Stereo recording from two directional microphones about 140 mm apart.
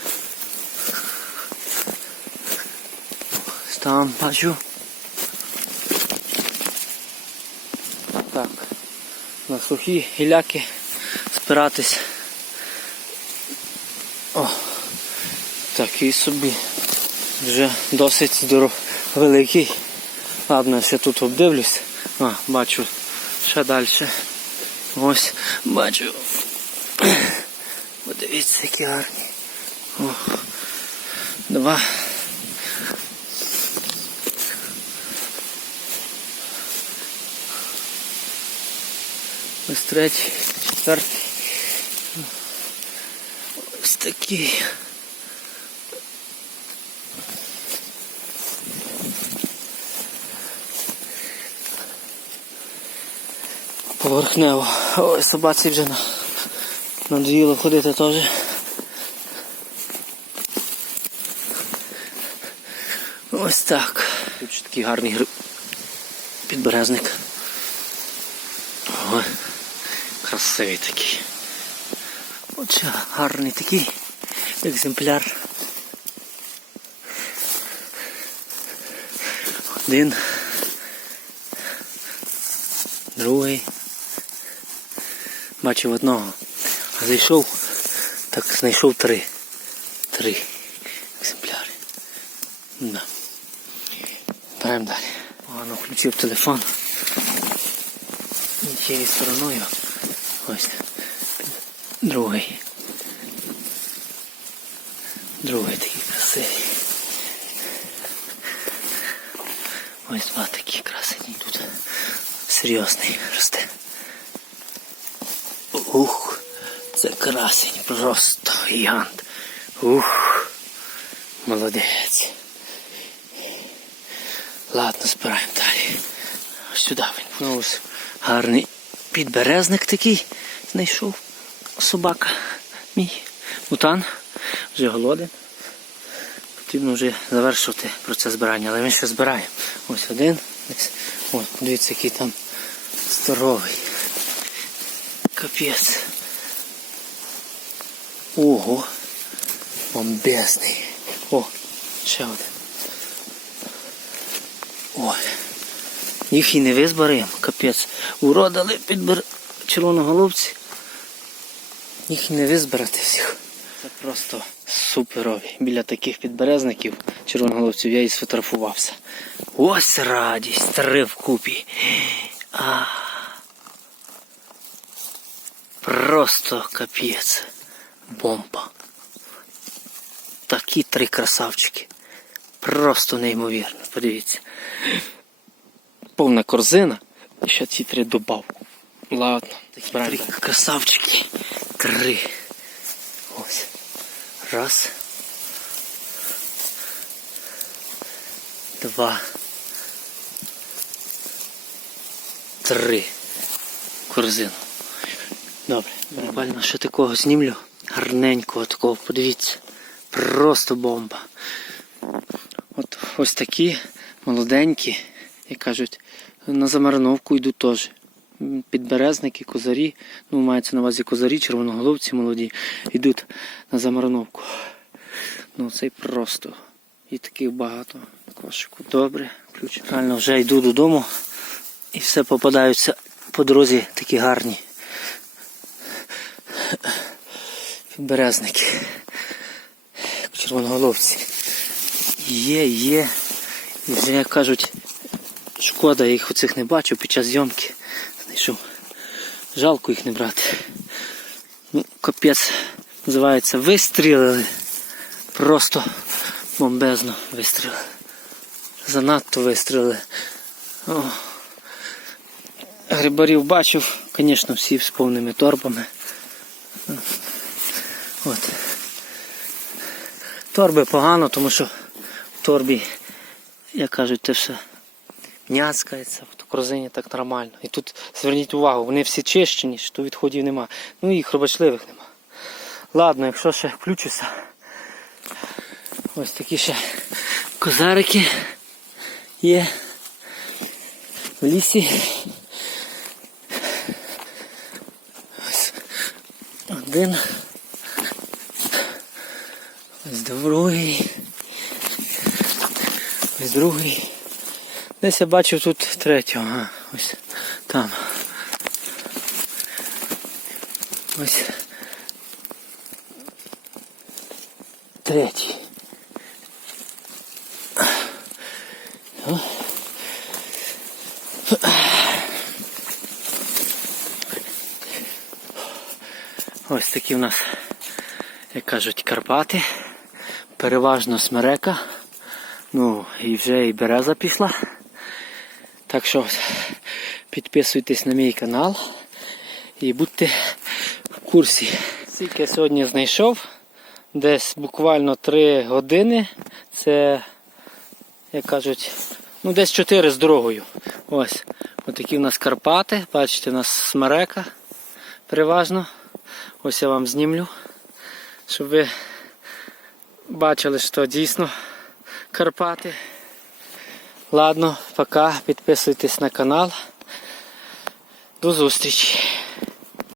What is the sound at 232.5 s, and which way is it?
Speech, 5° left (ahead or behind).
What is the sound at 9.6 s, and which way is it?
Speech, 20° right (ahead or behind).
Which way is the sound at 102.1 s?
10° right (ahead or behind).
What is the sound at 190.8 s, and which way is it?
Speech, 10° left (ahead or behind).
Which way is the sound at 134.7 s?
20° right (ahead or behind).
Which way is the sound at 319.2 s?
50° left (ahead or behind).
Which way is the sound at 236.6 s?
35° left (ahead or behind).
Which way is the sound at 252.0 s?
15° left (ahead or behind).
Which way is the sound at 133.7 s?
10° left (ahead or behind).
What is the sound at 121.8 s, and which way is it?
Speech, 35° left (ahead or behind).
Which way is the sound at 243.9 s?
25° left (ahead or behind).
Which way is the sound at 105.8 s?
40° left (ahead or behind).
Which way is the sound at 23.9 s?
20° left (ahead or behind).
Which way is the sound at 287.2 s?
15° left (ahead or behind).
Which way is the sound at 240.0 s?
40° left (ahead or behind).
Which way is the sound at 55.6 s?
25° left (ahead or behind).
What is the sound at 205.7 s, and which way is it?
Speech, 25° right (ahead or behind).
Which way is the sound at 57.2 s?
50° left (ahead or behind).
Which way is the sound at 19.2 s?
20° left (ahead or behind).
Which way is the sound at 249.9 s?
40° left (ahead or behind).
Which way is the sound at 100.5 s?
15° right (ahead or behind).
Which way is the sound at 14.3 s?
25° left (ahead or behind).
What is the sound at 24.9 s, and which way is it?
Speech, 5° left (ahead or behind).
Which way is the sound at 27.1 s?
10° left (ahead or behind).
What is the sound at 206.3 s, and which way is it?
Speech, 5° left (ahead or behind).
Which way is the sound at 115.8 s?
10° left (ahead or behind).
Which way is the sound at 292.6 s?
25° left (ahead or behind).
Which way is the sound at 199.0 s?
15° left (ahead or behind).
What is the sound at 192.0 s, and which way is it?
Speech, 25° left (ahead or behind).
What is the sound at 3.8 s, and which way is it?
Speech, 25° right (ahead or behind).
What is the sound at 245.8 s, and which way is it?
Speech, 40° left (ahead or behind).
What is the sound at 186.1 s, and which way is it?
Speech, 15° left (ahead or behind).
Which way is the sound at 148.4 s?
15° right (ahead or behind).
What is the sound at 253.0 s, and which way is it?
Speech, 40° left (ahead or behind).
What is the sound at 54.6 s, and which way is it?
Speech, 20° left (ahead or behind).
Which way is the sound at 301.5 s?
40° left (ahead or behind).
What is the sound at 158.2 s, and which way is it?
Speech, 25° left (ahead or behind).